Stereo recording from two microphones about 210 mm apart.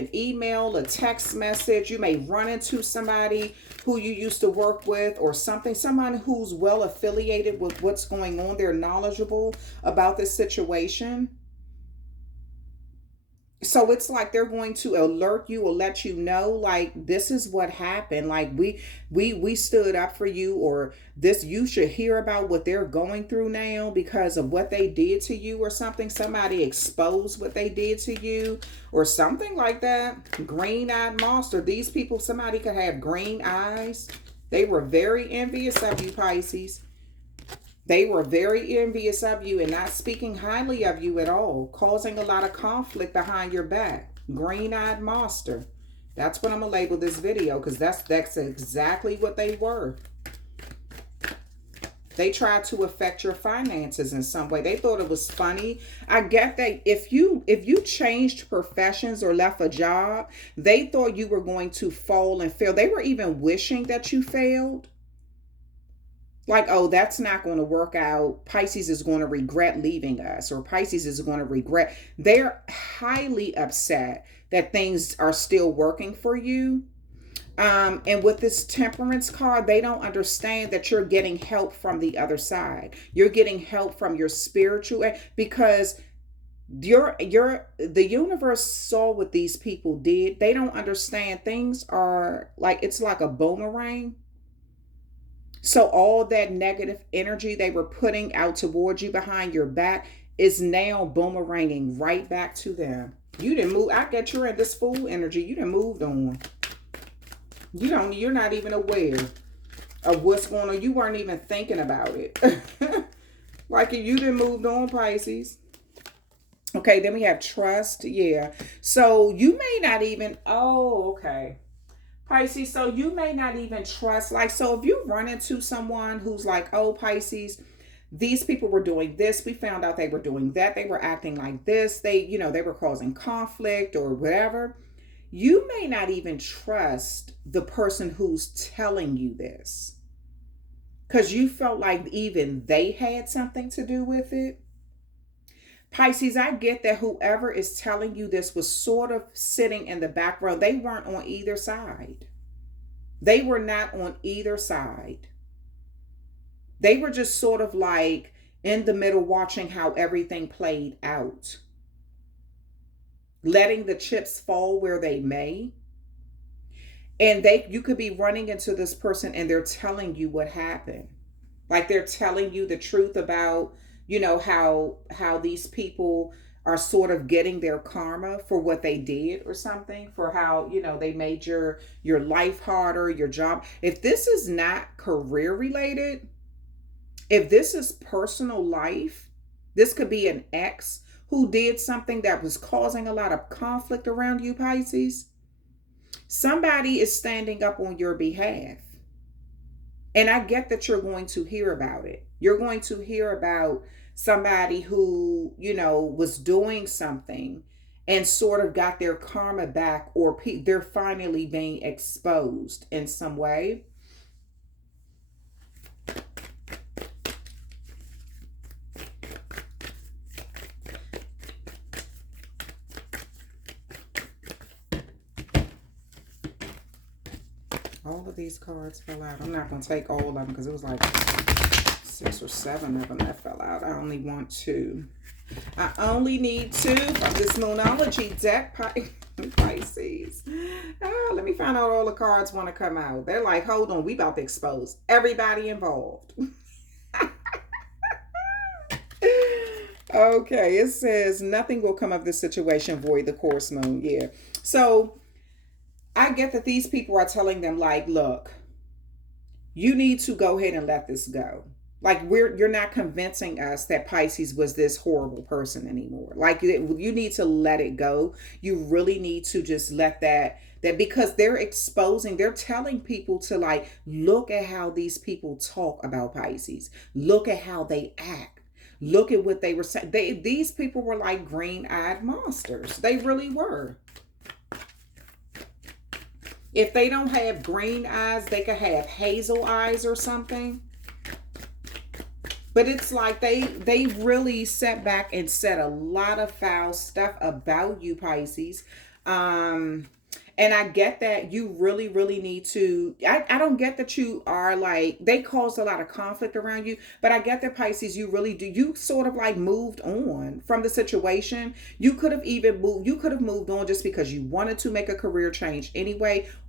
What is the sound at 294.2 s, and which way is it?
Speech, 45° right (ahead or behind).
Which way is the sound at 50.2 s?
45° right (ahead or behind).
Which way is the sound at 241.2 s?
45° right (ahead or behind).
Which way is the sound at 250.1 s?
45° right (ahead or behind).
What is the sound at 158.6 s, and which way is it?
A woman's voice, 50° right (ahead or behind).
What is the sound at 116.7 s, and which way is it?
Speech, 40° right (ahead or behind).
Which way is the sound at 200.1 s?
50° right (ahead or behind).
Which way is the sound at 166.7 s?
50° right (ahead or behind).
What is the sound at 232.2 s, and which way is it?
Speech, 45° right (ahead or behind).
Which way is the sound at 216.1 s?
40° right (ahead or behind).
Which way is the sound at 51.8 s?
50° right (ahead or behind).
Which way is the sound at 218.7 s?
40° right (ahead or behind).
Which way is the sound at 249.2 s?
50° right (ahead or behind).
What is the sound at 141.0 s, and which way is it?
A woman's voice, 50° right (ahead or behind).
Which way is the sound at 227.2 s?
30° right (ahead or behind).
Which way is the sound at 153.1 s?
50° right (ahead or behind).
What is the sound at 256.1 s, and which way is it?
Speech, 50° right (ahead or behind).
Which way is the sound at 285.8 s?
50° right (ahead or behind).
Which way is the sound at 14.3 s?
45° right (ahead or behind).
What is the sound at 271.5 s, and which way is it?
Speech, 45° right (ahead or behind).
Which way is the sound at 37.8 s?
50° right (ahead or behind).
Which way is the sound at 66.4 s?
45° right (ahead or behind).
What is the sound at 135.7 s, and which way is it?
A woman's voice, 50° right (ahead or behind).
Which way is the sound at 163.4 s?
50° right (ahead or behind).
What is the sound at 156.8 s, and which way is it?
A woman's voice, 50° right (ahead or behind).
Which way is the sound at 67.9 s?
45° right (ahead or behind).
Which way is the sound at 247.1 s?
50° right (ahead or behind).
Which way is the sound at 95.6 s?
45° right (ahead or behind).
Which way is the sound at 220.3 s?
45° right (ahead or behind).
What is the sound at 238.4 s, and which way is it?
Speech, 45° right (ahead or behind).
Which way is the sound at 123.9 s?
50° right (ahead or behind).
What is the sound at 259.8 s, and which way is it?
Speech, 50° right (ahead or behind).